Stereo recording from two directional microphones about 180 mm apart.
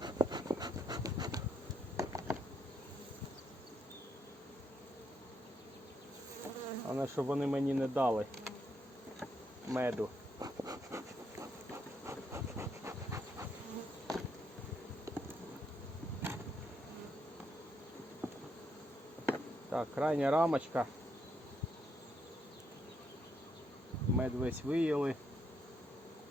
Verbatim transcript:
Але щоб вони мені не дали меду. Так, крайня рамочка. Мед весь виїли.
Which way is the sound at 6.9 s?
10° right (ahead or behind).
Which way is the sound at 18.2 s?
15° right (ahead or behind).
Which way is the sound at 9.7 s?
10° right (ahead or behind).